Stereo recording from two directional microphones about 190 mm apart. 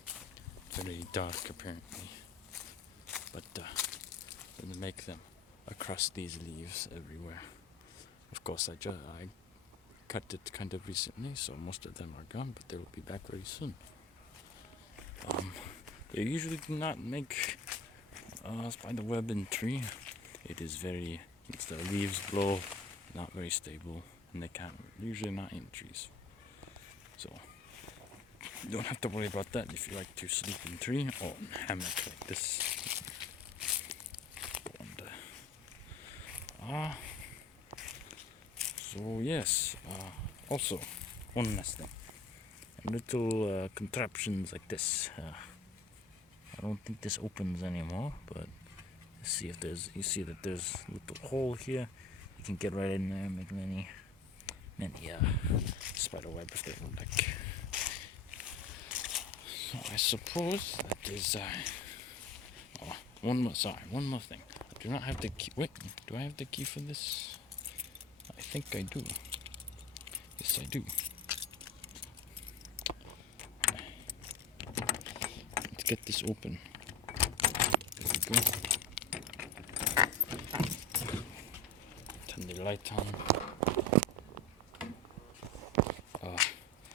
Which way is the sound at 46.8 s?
5° right (ahead or behind).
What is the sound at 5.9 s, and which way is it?
Speech, 15° left (ahead or behind).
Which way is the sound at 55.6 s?
5° right (ahead or behind).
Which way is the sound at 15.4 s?
Centre (ahead or behind).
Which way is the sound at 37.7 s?
Centre (ahead or behind).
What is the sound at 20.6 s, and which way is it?
Speech, 10° left (ahead or behind).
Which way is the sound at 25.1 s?
5° left (ahead or behind).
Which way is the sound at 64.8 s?
15° left (ahead or behind).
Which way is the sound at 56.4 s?
5° left (ahead or behind).